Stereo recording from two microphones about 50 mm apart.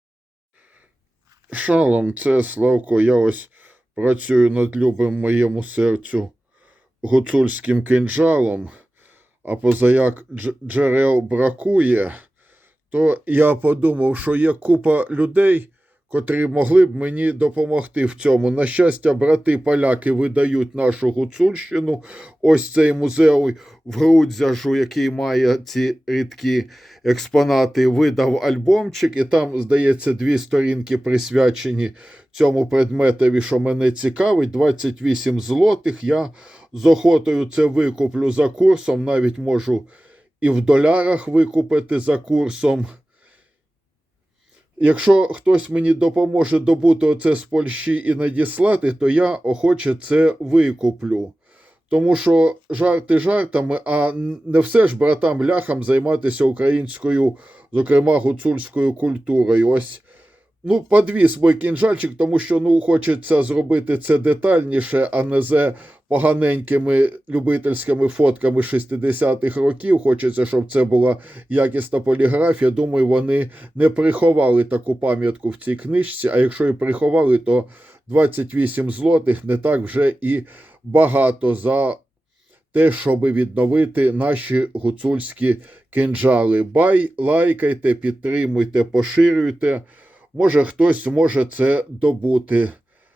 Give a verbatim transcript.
Шалом, це Славко, я ось працюю над любим моєму серцю гуцульським кинджалом, а позаяк джерел бракує, то я подумав, що є купа людей, котрі могли б мені допомогти в цьому. На щастя, брати-поляки видають нашу гуцульщину. Ось цей музей в Грудзяжу, який має ці рідкі експонати, видав альбомчик, і там, здається, дві сторінки присвячені цьому предметові, що мене цікавить. двадцять вісім злотих. Я з охотою це викуплю за курсом, навіть можу і в долярах викупити за курсом. Якщо хтось мені допоможе добути оце з Польщі і надіслати, то я охоче це викуплю. Тому що жарти жартами, а не все ж братам-ляхам займатися українською, зокрема гуцульською культурою. Ось, ну, подвіз мій кінжальчик, тому що, ну, хочеться зробити це детальніше, а не за поганенькими любительськими фотками шістдесятих років. Хочеться, щоб це була якісна поліграфія. Думаю, вони не приховали таку пам'ятку в цій книжці, а якщо і приховали, то двадцять вісім злотих не так вже і багато за те, щоб відновити наші гуцульські кинджали. Бай, лайкайте, підтримуйте, поширюйте. Може хтось зможе це добути.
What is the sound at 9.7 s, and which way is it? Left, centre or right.
Speech, right.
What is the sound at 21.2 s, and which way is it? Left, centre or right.
Speech, centre.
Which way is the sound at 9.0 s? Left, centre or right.
Right.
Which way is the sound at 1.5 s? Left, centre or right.
Right.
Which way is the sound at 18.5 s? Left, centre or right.
Right.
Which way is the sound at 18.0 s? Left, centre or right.
Right.